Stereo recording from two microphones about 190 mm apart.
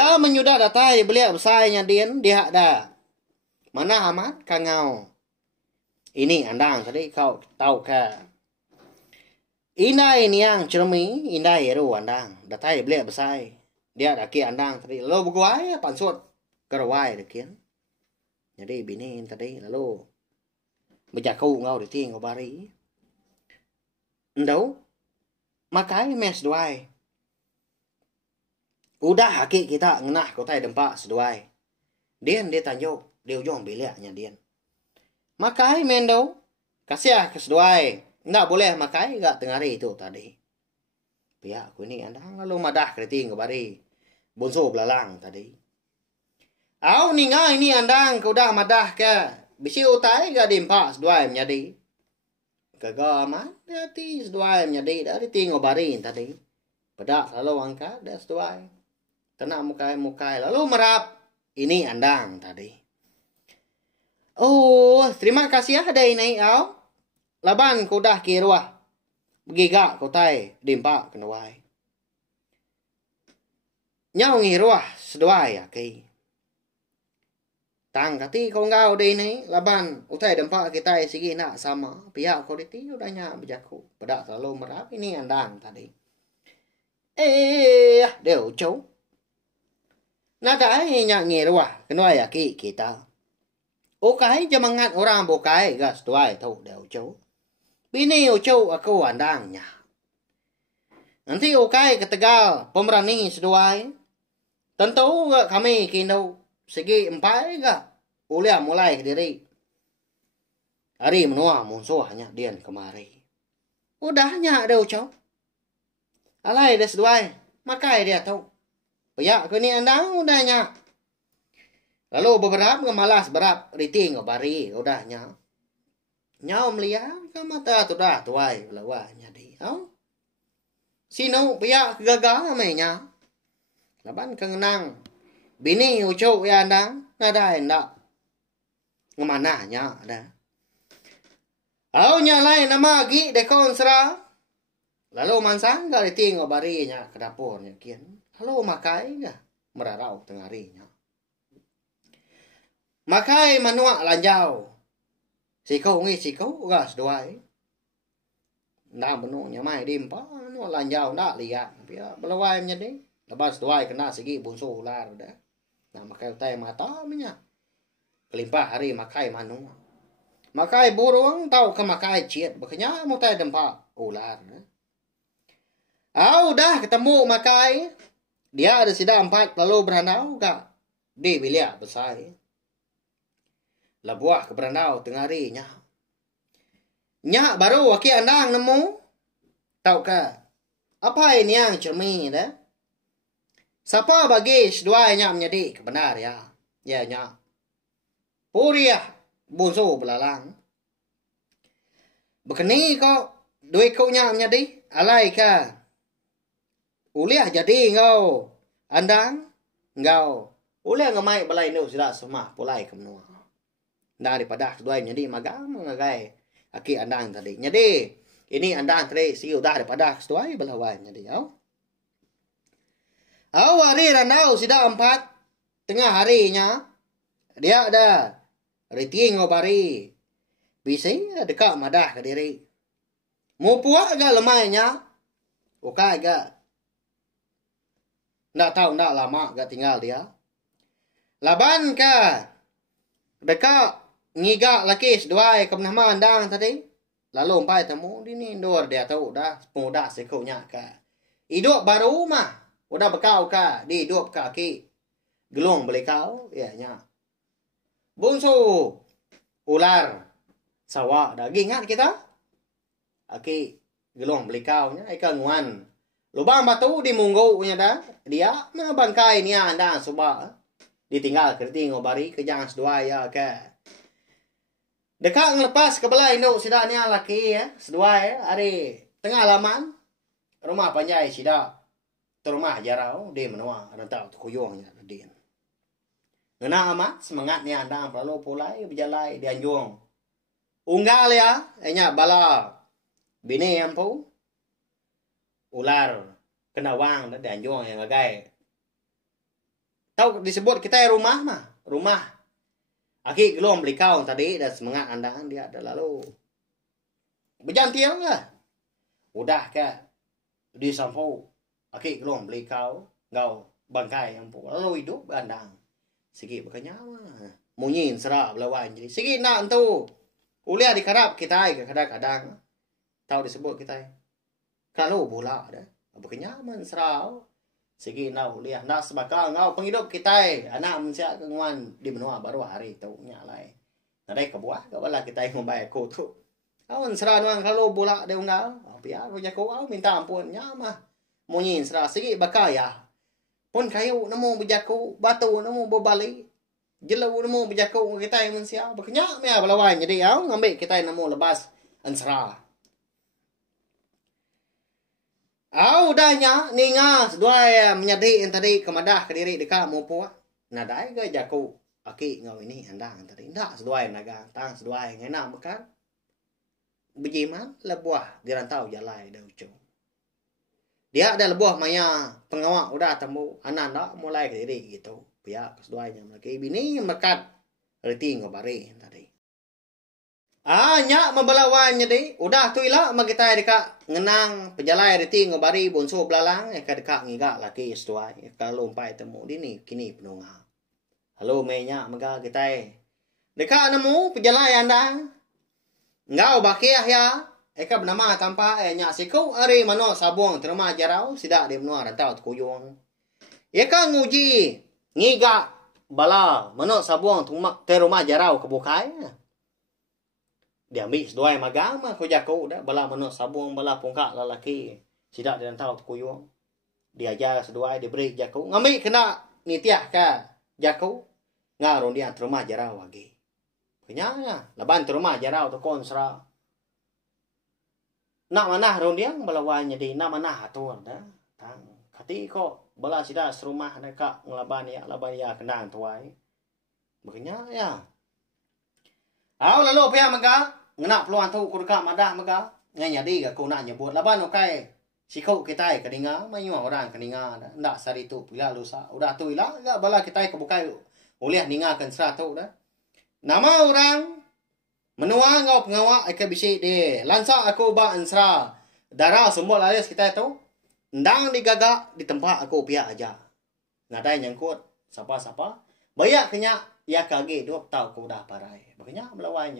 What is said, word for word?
Ơ mình đã tay beliau saya dian dia ada. Mana amat kangau. Ini andang tadi kau tahu ke? Ina ini yang cermin, ina itu andang. Datai beliau besai. Dia ada ki andang tadi. Lalu berguai pansut kerawai dekian. Jadi bini tadi lalu berjakau ngau di tiang kau bari. Ndau makai mes duai. Udah haki kita ngenah kau tay dempak seduai. Dian dia tanjuk, dia ujung bileknya dian. Makai mendau, kasih ke seduai. Nggak boleh makai gak tengah hari itu tadi. Pihak aku ini andang lalu madah keriting ke bari. Bonso belalang tadi. Au ni ngai ini andang kau dah madah ke. Bisi utai gak dempak seduai menjadi. Kagaman hati seduai menjadi dari tinggal bari tadi. Pedak lalu angkat dah seduai. Kena mukai-mukai lalu merap. Ini andang tadi. Oh, terima kasih ada ini au. Laban kau dah kiruah. Begigak kau tai dimpak kenuai. Nyau ngiruah seduai ya ki. Tang kati kau ngau ada ini. Laban utai dimpak kita sigi nak sama. Pihak kau diti udahnya berjaku. Pedak lalu merap. Ini andang tadi. Eh, đều chấu. Nah cái nhà nghe rồi à, cái nói à kỹ kita. Ô cái cho mang ngắt orang bộ cái gas tuai thâu đều chấu. Bini ô chấu à câu anh đang nhà. Nanti ô cái ketiga pemerani seduai. Tentu kami kini segi empat ga. Ulia mulai diri. Hari menua musuh hanya dian kemari. Udahnya đều chấu. Alai des seduai, makai dia tahu. Ya, kini andang udahnya. Lalu beberapa malas berap riting bari udahnya. Nyau melihat ke mata tu dah tuai lawanya di. Oh. Sino pia gagal mainnya. Laban kenang. Bini ucau ya andang nada endak. Ngemananya ada. Au nyalai nama gi dekonsra. Lalu mansang ga riting barinya ke dapurnya kian. Halo makai ga merarau tengah harinya. Makai manuak lanjau. Si kau ngi si kau gas doai. Ndak benunya mai dimpa nu lanjau ndak lihat. Pia belawai menjadi. Lepas doai kena segi bunso ular dah. Nah makai utai mata menya. Kelimpah hari makai manu. Makai burung tahu ke makai ciet. Bekenya mau tai dempa ular. Ah udah ketemu makai. Dia ada sida empat lalu berandau gak? Di bilik besar. Labuah ke berandau tengah harinya. Nyak baru waki andang nemu. Tahu ke? Apa ini yang cermin dah? Siapa bagi dua nyak menjadi kebenar ya? Ya nyak. Puriah bunso belalang. Bekeni kau duit kau nyak menjadi? Alai ke? Uliah jadi ngau andang ngau uliah ngamai balai nu sida semah pulai kemnua daripada kedua jadi magam ngagai aki andang tadi jadi ini andang tadi si udah daripada kedua belawan jadi au au hari randau sida empat tengah harinya dia ada riting ngobari bisa dekat madah ke diri mau puak ga lemainya oka ga Nak tahu nak lama gak tinggal dia. Laban ka. Beka ngiga lakis dua ke pernah mandang tadi. Lalu umpai temu dini dor dia tahu dah pemuda sekunya ka. Hidup baru mah. Udah bekau ka di hidup kaki. Gelung beli kau ya nya. Bungsu ular sawah daging kan kita. Aki gelung beli kau nya ikan nguan. Lubang batu di munggu nya dah. Dia mah bangkai ni anda subah. Ditinggal kerti ngobari ke jangan sedua ya ke. Dekat ngelepas ke belah induk sidaknya laki ya. Sedua ya. Hari tengah laman. Rumah panjai sidak. Terumah jarau. Dia menua. Rentau tu kuyungnya. Dia. Ngena amat. Semangat ni anda. Lalu pulai. Berjalai. Dia anjung. Unggal ya. Enya bala. Bini yang pu. Ular. Kena wang. Dia anjung yang ngagai. Tahu disebut kita rumah mah. Rumah. Aki gelom beli kau tadi. Dan semangat anda. Dia ada lalu. Berjantiang lah. Udah ke. Di sampu. Aki gelom beli kau. Gau bangkai yang pun. Lalu hidup anda. Sikit berkenyawa. Munyin serap lawan jadi. Sikit nak tu. Uliah dikarap kita. Kadang-kadang. Tahu disebut kita. Kalau pula dah. Berkenyaman serap. Segi nau liah nak sebakal ngau penghidup kita anak mensiak kenguan di menua baru hari tu nyalai. Nadai ke buah ke bala kita ngombai aku tu. Awan sera nuang kalau bola de unggal. Biar ko jako au minta ampun nya mah. Munyin sera segi bakaya. Pun kayu nemu bejaku batu nemu berbalik. Jelau nemu bejaku kita mensiak berkenyak mea balawan jadi au ngambil kita nemu lebas ansra. Au dahnya ningas dua menyadi tadi kemadah ke diri dekat mupu. Nadai ke jaku aki ngau ini andang tadi ndak seduai naga tang seduai ngena bekan. Bejiman lebuah dirantau jalai dah ucu. Dia ada lebuah maya pengawak udah temu anak ndak mulai ke diri gitu. Pihak seduainya lagi bini mekat reti ngobari tadi. Ah nyak membalawan jadi udah tu ila mak kita dekat ngenang pejalai reti ngobari bonso belalang ya dekat ngiga laki setuai kalau umpai temu dini kini penunga. Halo menya maga kita dekat nemu pejalai anda ngau bakiah ya eka bernama tanpa eh nyak siku ari mano sabung terima jarau sidak di menua rantau kuyung. Eka nguji ngiga bala mano sabung tumak terima jarau kebukai. Dia ambil seduai magang mah ko jaku dah bala mano sabung bala pungkak lalaki sidak dia tahu kuyung dia ajar seduai diberi jaku ngambil kena nitiah ka jaku ngaron dia terima jarau lagi kenyanya laban terima jarau tu konsra nak manah ron dia balawan jadi nak manah atur dah tang kati ko bala sidak serumah dekat ngelaban ya laban ya kenang tuai bekenya ya. Au lalu pihak maga ngena peluang tu ku dekat madah maga nganya di ke ku nak nyebut laban okai sikau kita keninga mayu orang keninga ndak sari tu pila lusa udah tu ila gak bala kita ke bukai uliah ninga kan seratus dah nama orang menua ngau pengawak ke bisi de lansa aku ba ansra darah semua alias kita tu ndang digagak di tempat aku pihak aja ngadai nyangkut siapa-siapa banyak kenyak ya kage dua tahu ku dah parai. Makanya melawannya.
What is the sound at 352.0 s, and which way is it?
Speech, 45° right (ahead or behind).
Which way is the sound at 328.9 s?
45° right (ahead or behind).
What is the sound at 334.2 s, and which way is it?
Speech, 45° right (ahead or behind).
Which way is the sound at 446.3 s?
45° right (ahead or behind).